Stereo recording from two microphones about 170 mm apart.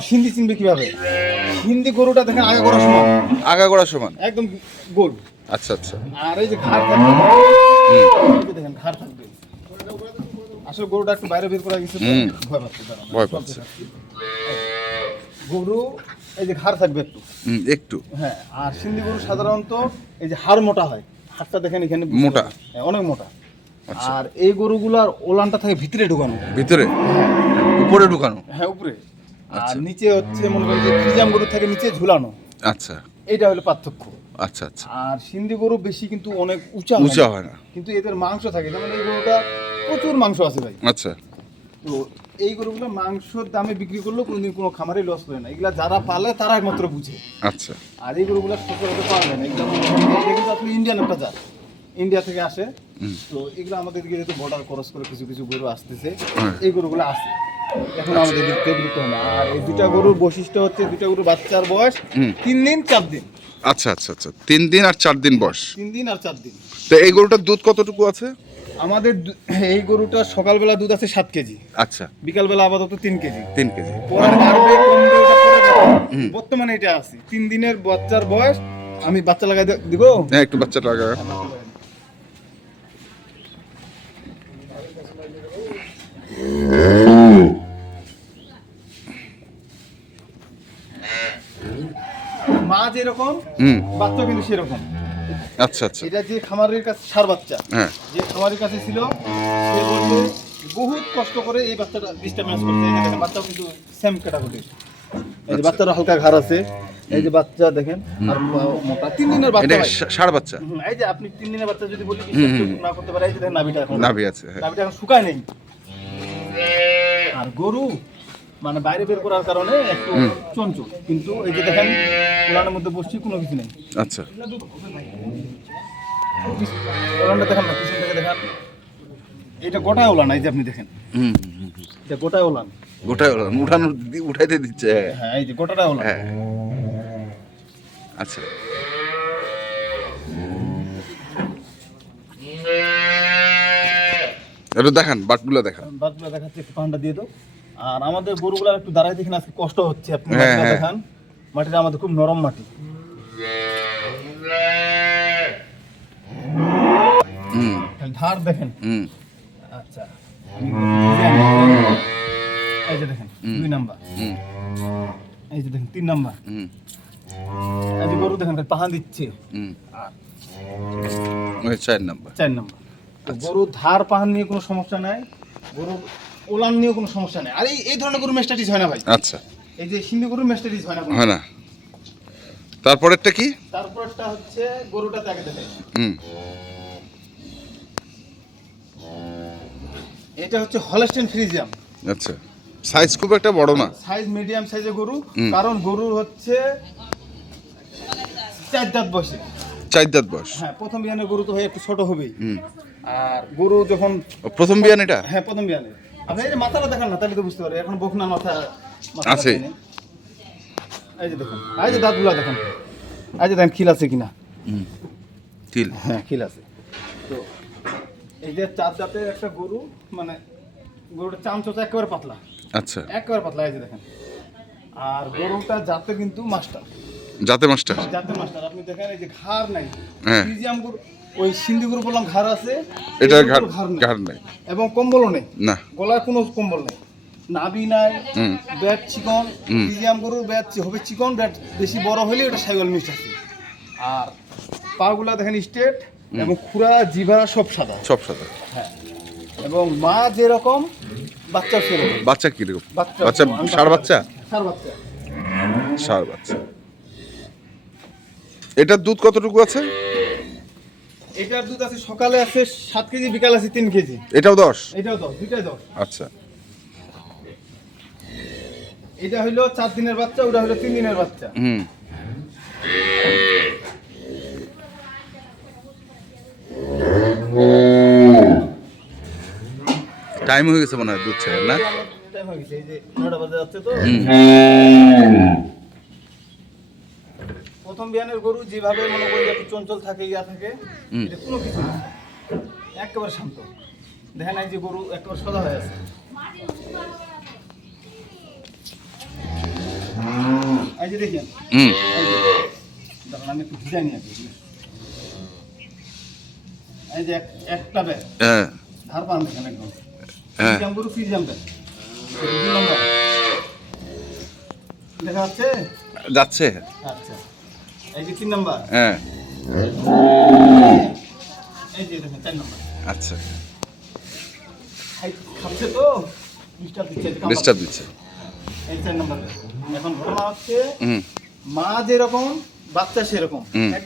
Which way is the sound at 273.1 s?
70° right (ahead or behind).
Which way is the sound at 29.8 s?
45° left (ahead or behind).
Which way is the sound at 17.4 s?
5° left (ahead or behind).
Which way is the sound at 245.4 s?
50° left (ahead or behind).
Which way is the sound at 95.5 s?
5° left (ahead or behind).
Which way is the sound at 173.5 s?
25° left (ahead or behind).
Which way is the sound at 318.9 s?
10° left (ahead or behind).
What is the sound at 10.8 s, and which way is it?
A man's voice, 15° right (ahead or behind).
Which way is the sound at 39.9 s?
25° left (ahead or behind).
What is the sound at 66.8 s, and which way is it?
Speech, 5° right (ahead or behind).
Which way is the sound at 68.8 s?
65° left (ahead or behind).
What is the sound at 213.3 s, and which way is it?
Speech, 5° left (ahead or behind).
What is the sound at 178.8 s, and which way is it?
A man's voice, 5° right (ahead or behind).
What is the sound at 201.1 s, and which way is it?
A man's voice, 35° left (ahead or behind).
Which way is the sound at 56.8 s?
15° left (ahead or behind).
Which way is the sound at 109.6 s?
5° left (ahead or behind).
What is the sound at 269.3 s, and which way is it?
Speech, 15° left (ahead or behind).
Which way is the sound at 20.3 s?
35° left (ahead or behind).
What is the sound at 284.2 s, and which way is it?
Livestock, 75° left (ahead or behind).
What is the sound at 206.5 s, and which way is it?
Speech, 40° left (ahead or behind).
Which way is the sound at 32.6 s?
Centre (ahead or behind).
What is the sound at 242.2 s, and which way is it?
A man's voice, 15° left (ahead or behind).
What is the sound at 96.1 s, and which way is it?
Speech, 20° left (ahead or behind).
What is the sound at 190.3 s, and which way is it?
Speech, 20° right (ahead or behind).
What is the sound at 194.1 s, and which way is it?
A man's voice, 25° left (ahead or behind).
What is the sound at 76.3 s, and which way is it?
A man's voice, 80° left.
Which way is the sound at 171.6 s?
Centre (ahead or behind).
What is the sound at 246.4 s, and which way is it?
A man's voice, 65° left (ahead or behind).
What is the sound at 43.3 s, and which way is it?
Speech, 25° left (ahead or behind).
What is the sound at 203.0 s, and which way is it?
Speech, 70° left (ahead or behind).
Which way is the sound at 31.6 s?
20° left (ahead or behind).